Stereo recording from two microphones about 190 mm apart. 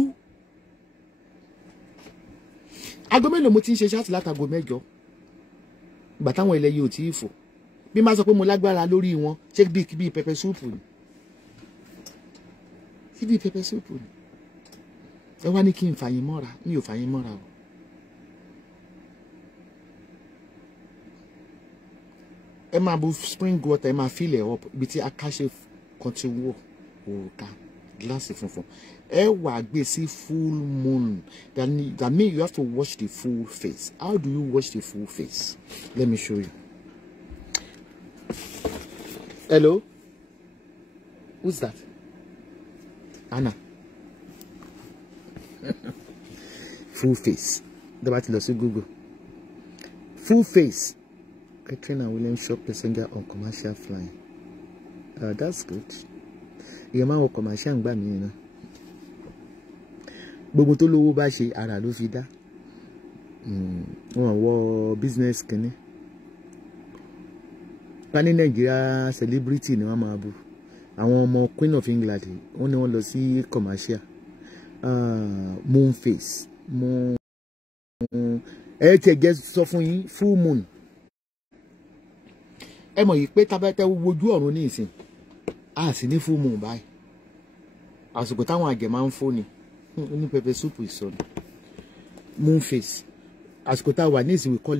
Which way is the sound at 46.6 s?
15° right (ahead or behind).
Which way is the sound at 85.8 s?
10° right (ahead or behind).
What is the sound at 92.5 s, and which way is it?
Speech, 10° right (ahead or behind).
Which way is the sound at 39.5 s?
Centre (ahead or behind).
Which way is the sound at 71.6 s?
20° right (ahead or behind).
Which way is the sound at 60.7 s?
20° right (ahead or behind).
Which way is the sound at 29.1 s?
Centre (ahead or behind).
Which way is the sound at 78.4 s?
15° right (ahead or behind).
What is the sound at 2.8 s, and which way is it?
A man's voice, centre (ahead or behind).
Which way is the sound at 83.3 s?
5° right (ahead or behind).